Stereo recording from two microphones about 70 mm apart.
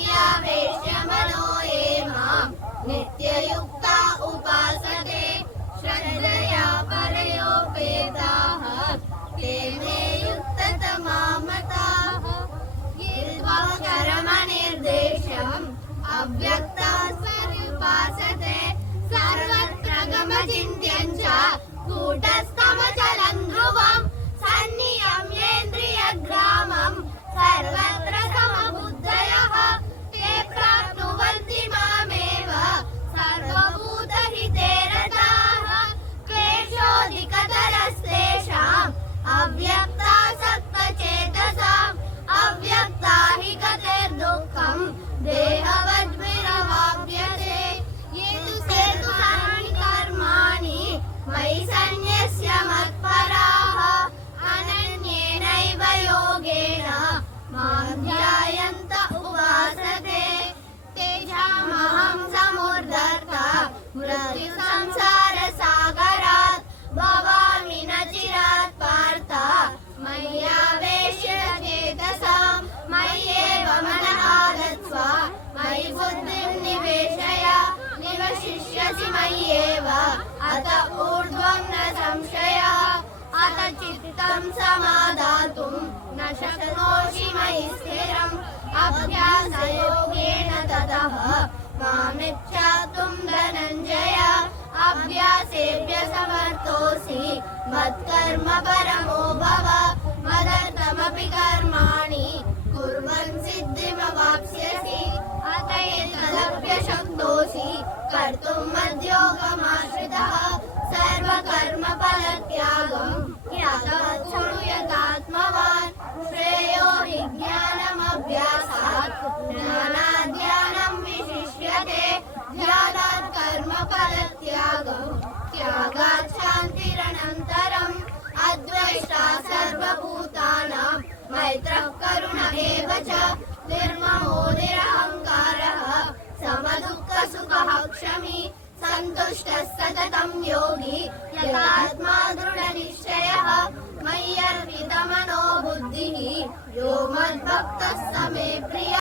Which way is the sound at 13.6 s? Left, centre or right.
Right.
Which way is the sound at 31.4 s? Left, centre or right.
Right.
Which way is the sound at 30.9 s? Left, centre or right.
Right.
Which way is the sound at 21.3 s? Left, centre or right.
Right.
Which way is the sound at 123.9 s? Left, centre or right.
Right.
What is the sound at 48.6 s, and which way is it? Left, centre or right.
Child singing, right.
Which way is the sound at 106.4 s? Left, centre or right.
Right.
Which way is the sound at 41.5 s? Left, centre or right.
Right.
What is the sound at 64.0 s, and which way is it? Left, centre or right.
Child singing, right.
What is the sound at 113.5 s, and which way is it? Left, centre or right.
Child singing, right.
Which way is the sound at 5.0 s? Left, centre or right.
Right.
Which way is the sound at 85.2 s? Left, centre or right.
Right.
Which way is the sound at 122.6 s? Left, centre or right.
Right.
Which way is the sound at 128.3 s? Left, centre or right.
Right.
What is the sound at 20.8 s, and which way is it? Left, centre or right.
Child singing, right.